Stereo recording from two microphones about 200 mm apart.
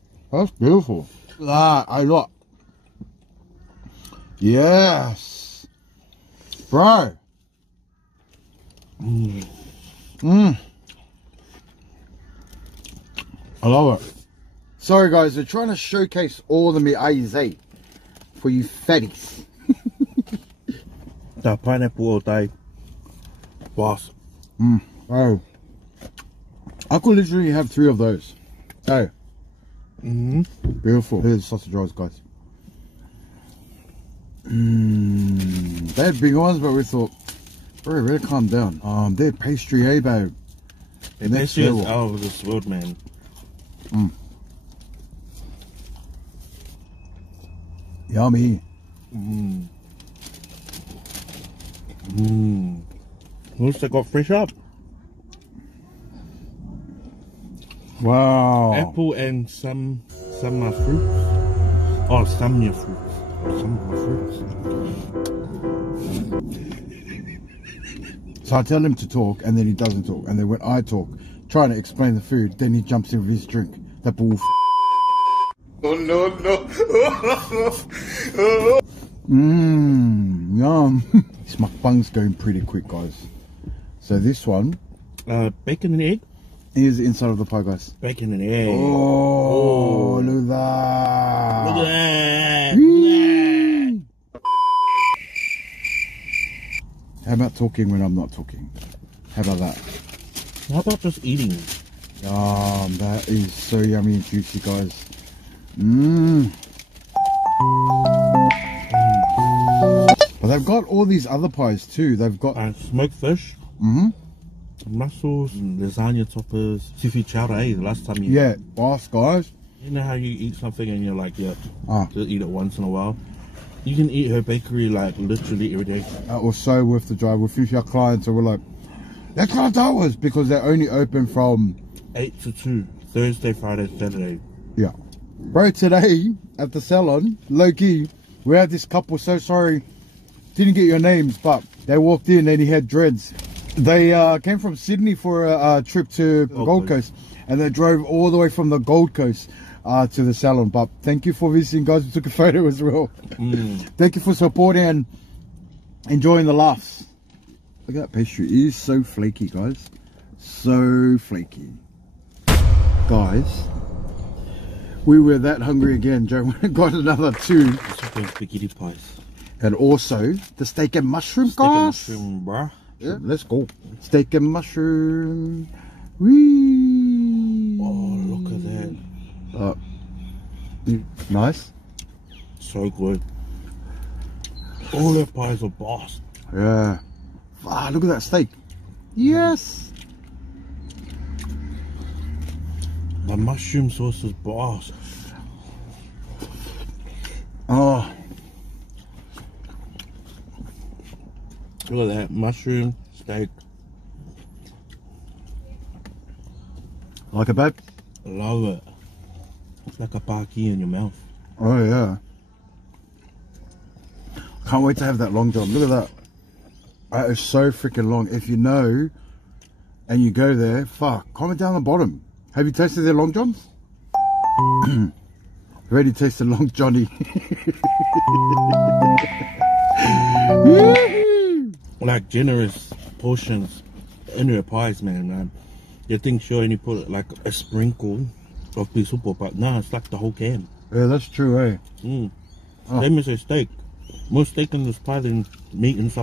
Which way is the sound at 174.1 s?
15° left (ahead or behind).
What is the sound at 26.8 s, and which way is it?
Speech, 30° left (ahead or behind).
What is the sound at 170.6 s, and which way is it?
Speech, 5° left (ahead or behind).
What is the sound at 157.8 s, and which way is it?
Speech, 40° left (ahead or behind).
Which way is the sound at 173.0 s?
5° left (ahead or behind).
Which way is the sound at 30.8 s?
25° left (ahead or behind).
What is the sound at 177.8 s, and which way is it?
Music, 15° right (ahead or behind).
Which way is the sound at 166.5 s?
5° left (ahead or behind).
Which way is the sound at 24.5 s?
20° left (ahead or behind).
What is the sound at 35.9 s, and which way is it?
Speech, 30° left (ahead or behind).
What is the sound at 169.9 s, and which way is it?
Speech, 20° left (ahead or behind).